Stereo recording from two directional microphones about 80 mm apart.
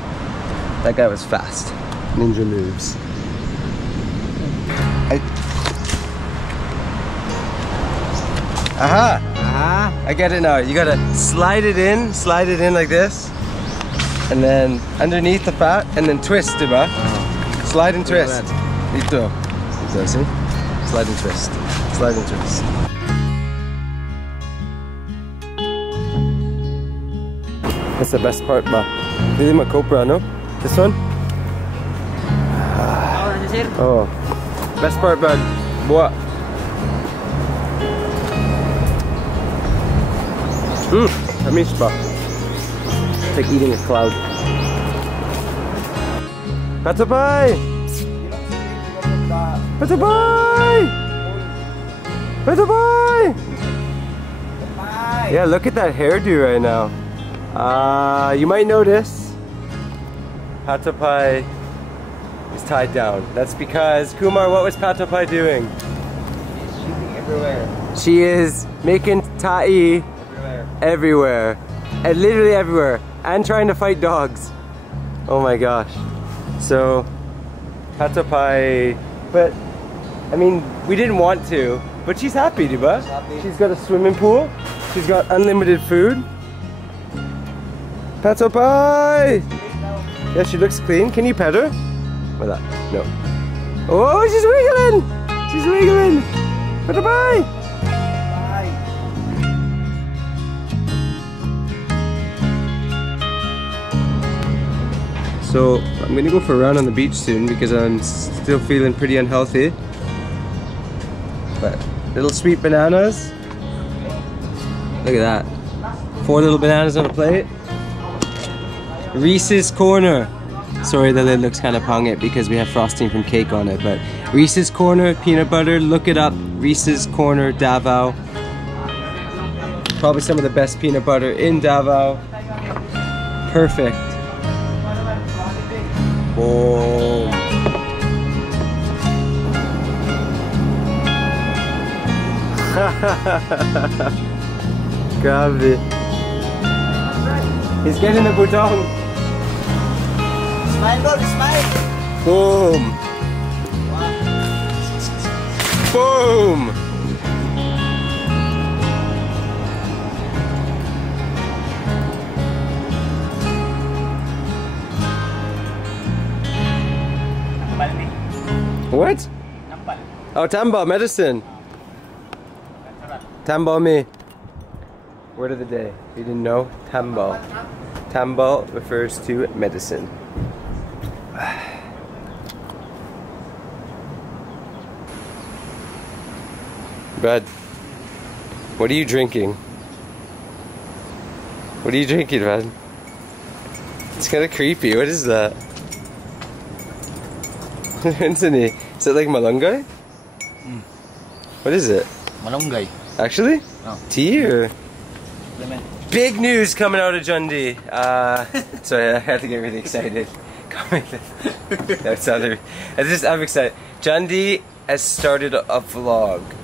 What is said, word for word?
That guy was fast. Ninja moves. I... Aha! Aha! I get it now. You gotta slide it in, slide it in like this, and then underneath the fat, and then twist, diba? Oh. Slide and twist. Ito. Ito, see? Slide and twist. Slide and twist. That's the best part, ba? Dili ma copra, no? This one? Oh, best part, bud. Buat. Mmm, tamis ba? It's like eating a cloud. Patapay! Patapay! Patapay! Yeah, look at that hairdo right now. Uh, you might notice Patapay is tied down. That's because, Kumar, what was Patapay doing? She's shooting everywhere. She is making ta'i everywhere. Everywhere. And literally everywhere. And trying to fight dogs. Oh my gosh. So, Patapay, but, I mean, we didn't want to, but she's happy, diba? She's happy. She's got a swimming pool. She's got unlimited food. Patapay! Yeah, she looks clean. Can you pet her? With that? No. Oh, she's wiggling! She's wiggling! Patapay! So, I'm gonna go for a run on the beach soon because I'm still feeling pretty unhealthy. But, little sweet bananas. Look at that. Four little bananas on a plate. Reese's Corner. Sorry, the lid looks kind of pungent because we have frosting from cake on it, but Reese's Corner, peanut butter, look it up. Reese's Corner, Davao. Probably some of the best peanut butter in Davao. Perfect. Boom. Grabe. He's getting the butong. Smile, bro, smile. Boom. Boom. What? Tambal. Oh, tambal, medicine. Tambal me. Word of the day. You didn't know? Tambal. Tambal refers to medicine. Brad, what are you drinking? What are you drinking, Brad? It's kind of creepy. What is that? Anthony, is it like malunggay? Mm. What is it? Malunggay. Actually? No. Tea or? Lemon. Big news coming out of Jundee. Uh, sorry, I had to get really excited. That's other. I just, I'm excited. Jundee has started a vlog.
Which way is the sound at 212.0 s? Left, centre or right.
Centre.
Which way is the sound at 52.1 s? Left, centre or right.
Centre.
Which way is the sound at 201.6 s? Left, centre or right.
Centre.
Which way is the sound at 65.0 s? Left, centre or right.
Centre.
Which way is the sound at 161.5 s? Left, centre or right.
Centre.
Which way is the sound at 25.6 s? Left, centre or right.
Centre.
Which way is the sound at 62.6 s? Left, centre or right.
Centre.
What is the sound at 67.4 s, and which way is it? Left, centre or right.
Speech, centre.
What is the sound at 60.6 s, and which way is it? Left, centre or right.
Speech, centre.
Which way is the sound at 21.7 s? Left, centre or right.
Centre.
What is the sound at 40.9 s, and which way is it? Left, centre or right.
Speech, centre.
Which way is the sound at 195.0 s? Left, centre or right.
Centre.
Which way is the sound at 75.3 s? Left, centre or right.
Centre.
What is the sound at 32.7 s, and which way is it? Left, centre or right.
Vehicle, right.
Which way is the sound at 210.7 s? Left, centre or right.
Centre.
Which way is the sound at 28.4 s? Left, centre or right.
Centre.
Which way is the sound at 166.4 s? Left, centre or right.
Centre.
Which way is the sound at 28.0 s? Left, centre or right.
Centre.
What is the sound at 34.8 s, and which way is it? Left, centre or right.
Speech, centre.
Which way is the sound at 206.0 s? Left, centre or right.
Centre.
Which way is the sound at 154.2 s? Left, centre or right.
Centre.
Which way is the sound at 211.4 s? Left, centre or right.
Centre.